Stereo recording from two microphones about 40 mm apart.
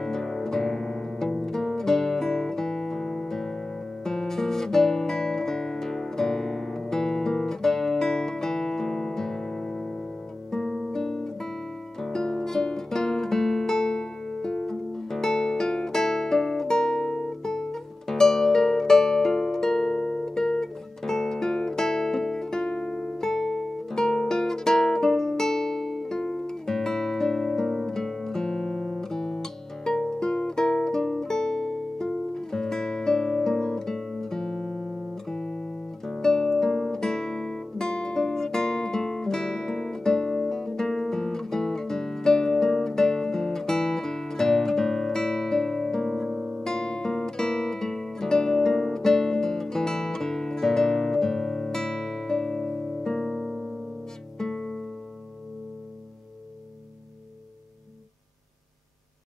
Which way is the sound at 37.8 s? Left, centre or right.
Centre.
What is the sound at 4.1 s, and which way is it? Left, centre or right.
Guitar, centre.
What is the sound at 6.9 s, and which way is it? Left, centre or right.
Guitar, centre.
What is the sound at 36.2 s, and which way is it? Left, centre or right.
Music, centre.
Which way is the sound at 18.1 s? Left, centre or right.
Centre.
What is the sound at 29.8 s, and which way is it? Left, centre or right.
Music, centre.